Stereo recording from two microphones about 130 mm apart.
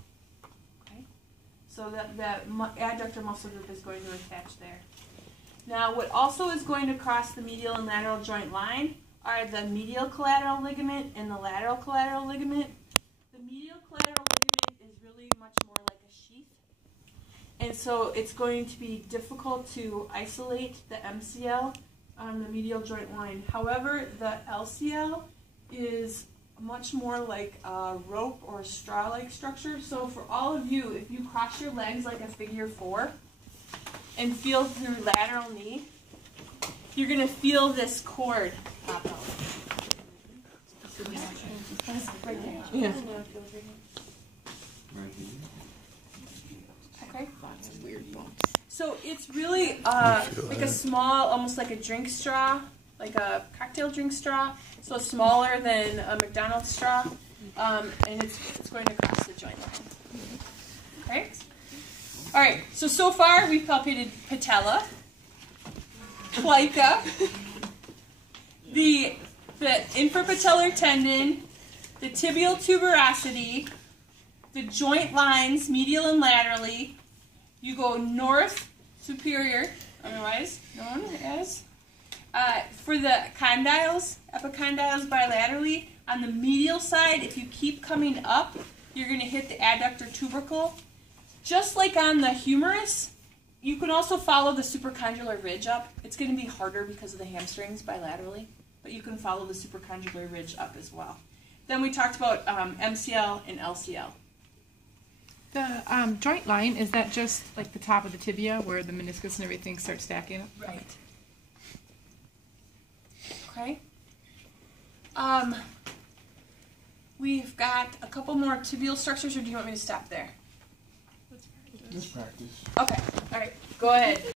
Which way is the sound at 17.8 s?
10° left (ahead or behind).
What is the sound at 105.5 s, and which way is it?
A woman's voice, 75° left (ahead or behind).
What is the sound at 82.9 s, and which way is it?
A woman's voice, 10° left (ahead or behind).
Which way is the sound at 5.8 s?
10° left (ahead or behind).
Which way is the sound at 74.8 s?
5° left (ahead or behind).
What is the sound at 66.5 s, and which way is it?
A woman's voice, 10° left (ahead or behind).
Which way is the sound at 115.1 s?
Centre (ahead or behind).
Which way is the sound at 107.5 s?
75° left (ahead or behind).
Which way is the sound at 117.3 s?
5° right (ahead or behind).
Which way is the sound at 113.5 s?
5° right (ahead or behind).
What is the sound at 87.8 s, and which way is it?
A woman's voice, 5° left (ahead or behind).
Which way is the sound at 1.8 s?
10° left (ahead or behind).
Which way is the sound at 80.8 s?
5° left (ahead or behind).